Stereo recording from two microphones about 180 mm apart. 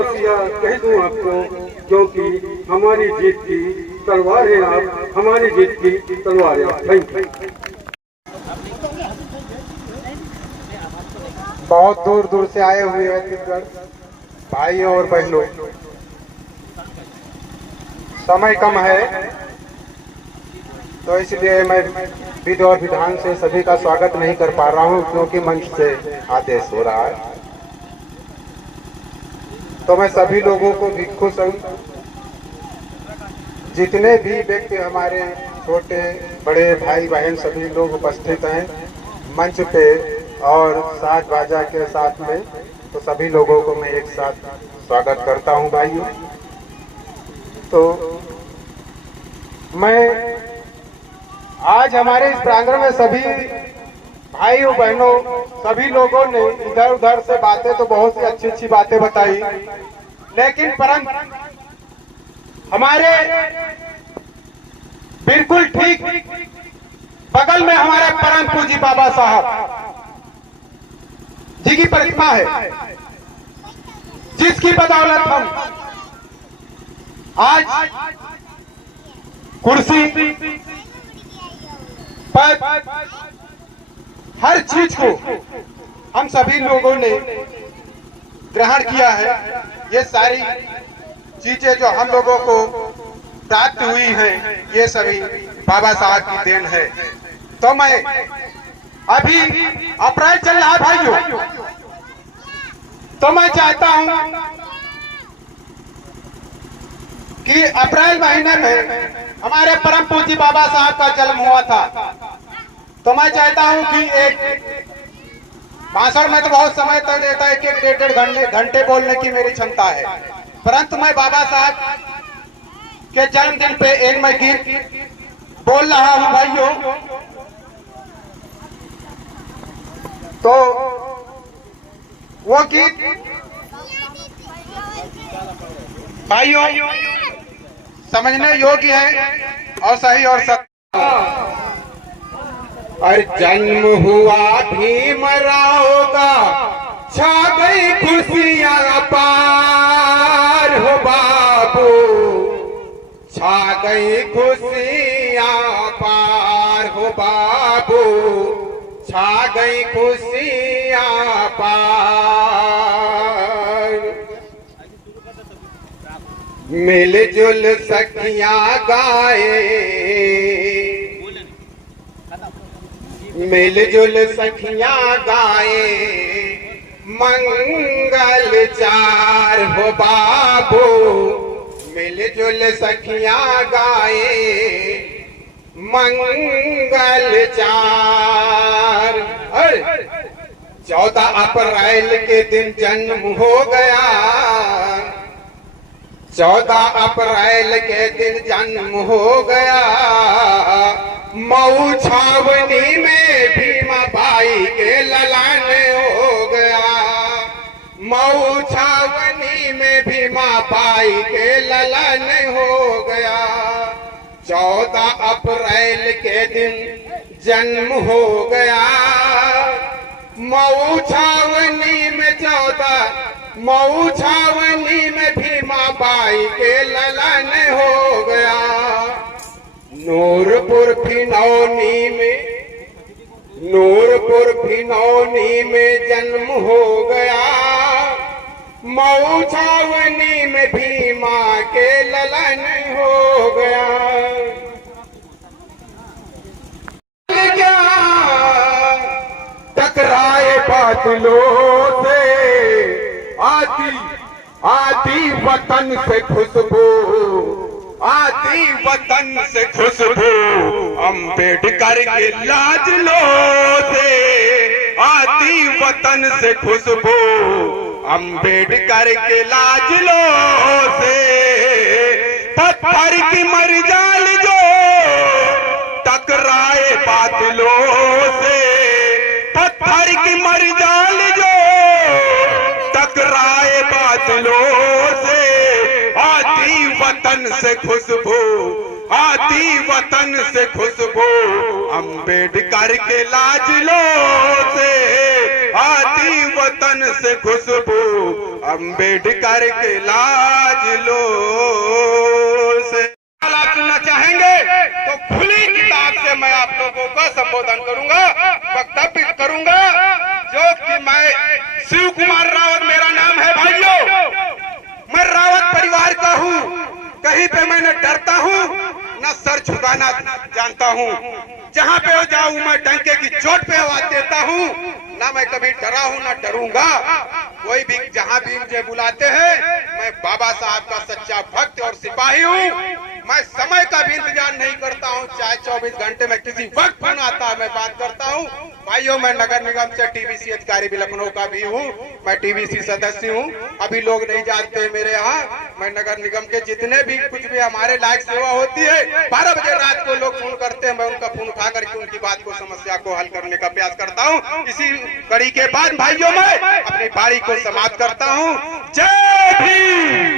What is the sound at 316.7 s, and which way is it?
A man's voice, 40° left (ahead or behind).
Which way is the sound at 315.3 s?
40° left (ahead or behind).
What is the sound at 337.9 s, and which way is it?
Music, 45° left (ahead or behind).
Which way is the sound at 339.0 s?
45° left (ahead or behind).